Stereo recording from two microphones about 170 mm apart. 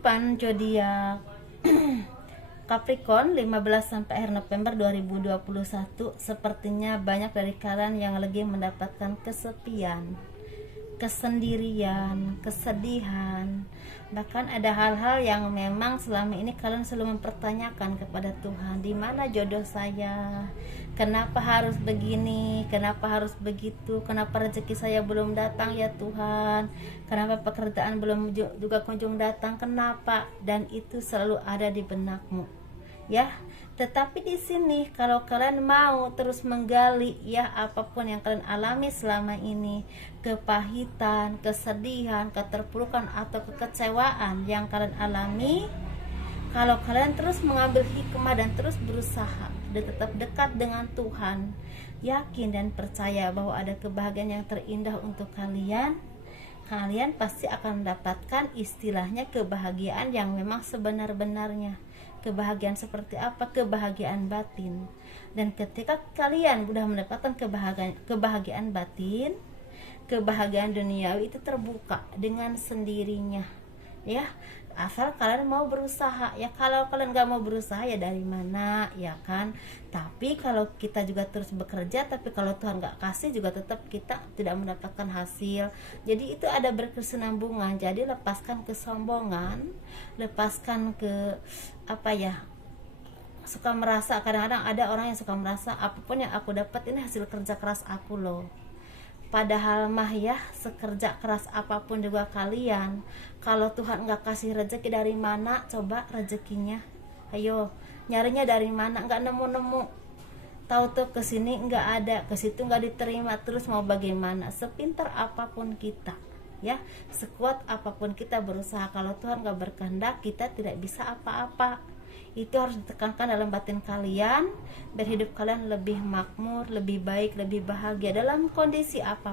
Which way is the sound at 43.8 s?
40° left (ahead or behind).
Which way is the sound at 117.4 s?
45° left (ahead or behind).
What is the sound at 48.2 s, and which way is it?
Speech, 40° left (ahead or behind).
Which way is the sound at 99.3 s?
45° left (ahead or behind).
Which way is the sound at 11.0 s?
40° left (ahead or behind).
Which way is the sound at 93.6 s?
40° left (ahead or behind).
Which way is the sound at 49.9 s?
40° left (ahead or behind).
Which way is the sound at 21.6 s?
40° left (ahead or behind).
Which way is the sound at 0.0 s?
45° left (ahead or behind).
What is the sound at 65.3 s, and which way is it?
A woman's voice, 40° left (ahead or behind).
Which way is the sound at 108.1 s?
45° left (ahead or behind).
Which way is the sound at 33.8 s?
40° left (ahead or behind).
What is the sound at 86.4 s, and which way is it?
A woman's voice, 40° left (ahead or behind).